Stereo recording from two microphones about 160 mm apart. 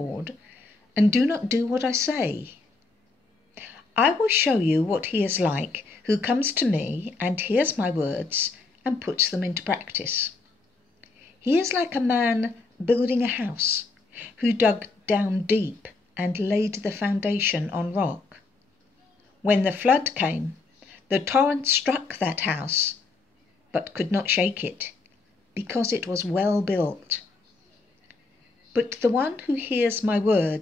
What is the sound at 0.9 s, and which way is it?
Speech, 15° right (ahead or behind).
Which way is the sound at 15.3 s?
15° right (ahead or behind).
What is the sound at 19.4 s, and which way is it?
A woman's voice, 10° right (ahead or behind).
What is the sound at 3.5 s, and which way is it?
Speech, 10° right (ahead or behind).